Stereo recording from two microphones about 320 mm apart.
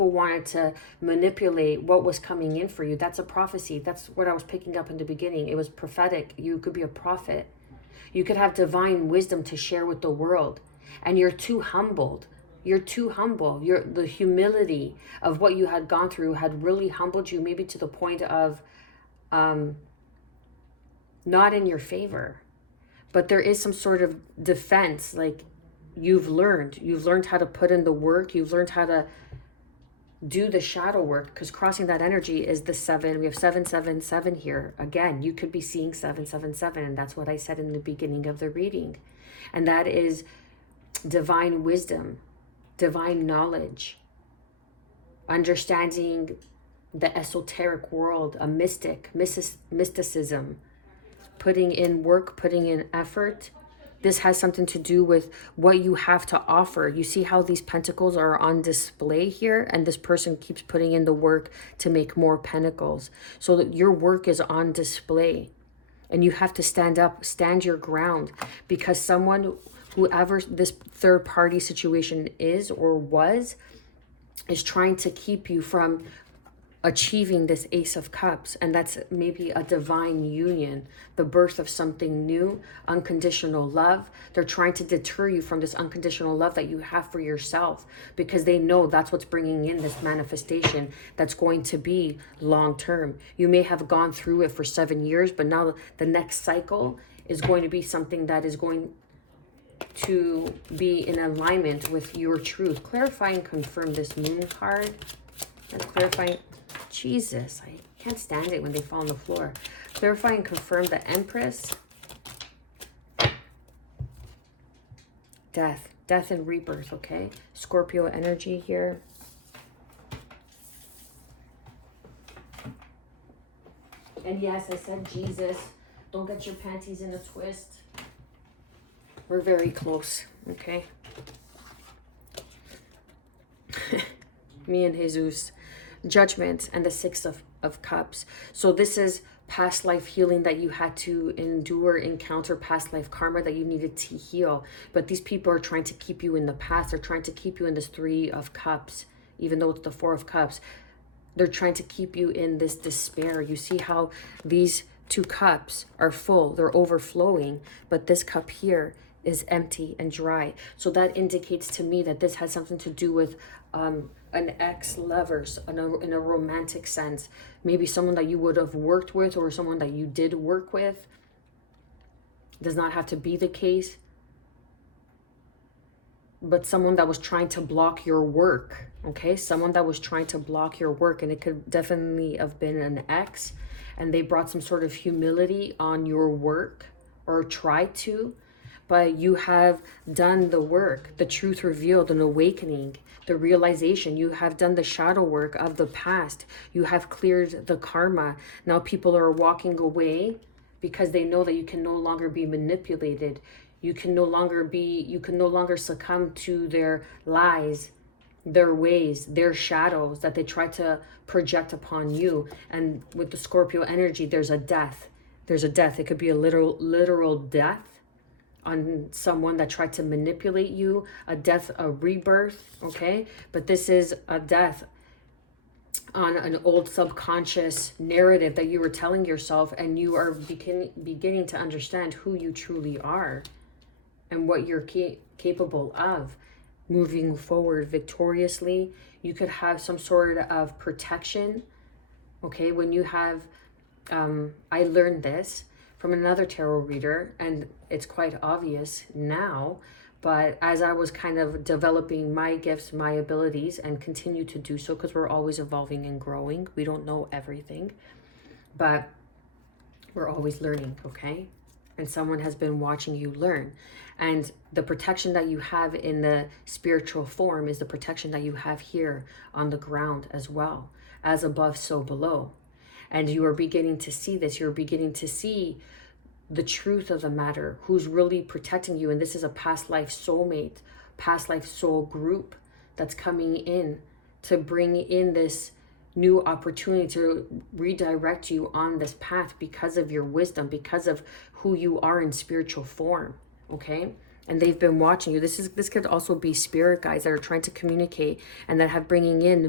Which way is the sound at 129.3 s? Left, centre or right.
Left.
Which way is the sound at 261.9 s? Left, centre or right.
Left.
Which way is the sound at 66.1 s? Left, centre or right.
Left.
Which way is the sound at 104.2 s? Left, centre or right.
Centre.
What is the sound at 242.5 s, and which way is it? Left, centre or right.
Speech, left.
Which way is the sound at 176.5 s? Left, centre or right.
Left.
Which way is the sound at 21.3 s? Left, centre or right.
Left.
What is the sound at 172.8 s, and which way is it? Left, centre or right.
A woman's voice, left.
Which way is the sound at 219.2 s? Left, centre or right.
Left.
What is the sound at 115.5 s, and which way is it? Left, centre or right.
A woman's voice, left.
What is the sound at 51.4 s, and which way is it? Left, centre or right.
Speech, left.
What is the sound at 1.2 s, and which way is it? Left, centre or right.
Speech, left.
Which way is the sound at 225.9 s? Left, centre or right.
Left.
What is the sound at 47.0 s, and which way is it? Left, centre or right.
Speech, left.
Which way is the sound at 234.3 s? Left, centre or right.
Left.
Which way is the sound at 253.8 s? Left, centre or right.
Left.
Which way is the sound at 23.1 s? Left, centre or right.
Left.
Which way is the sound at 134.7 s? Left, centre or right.
Left.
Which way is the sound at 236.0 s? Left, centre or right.
Left.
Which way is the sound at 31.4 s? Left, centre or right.
Left.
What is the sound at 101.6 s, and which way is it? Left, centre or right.
Speech, left.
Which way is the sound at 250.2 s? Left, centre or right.
Left.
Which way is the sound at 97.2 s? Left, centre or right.
Left.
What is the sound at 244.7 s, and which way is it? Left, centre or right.
Speech, left.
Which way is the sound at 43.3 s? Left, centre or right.
Left.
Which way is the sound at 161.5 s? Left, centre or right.
Left.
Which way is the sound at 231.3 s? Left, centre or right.
Left.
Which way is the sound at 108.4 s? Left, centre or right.
Centre.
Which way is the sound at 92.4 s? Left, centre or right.
Left.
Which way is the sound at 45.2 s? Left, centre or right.
Left.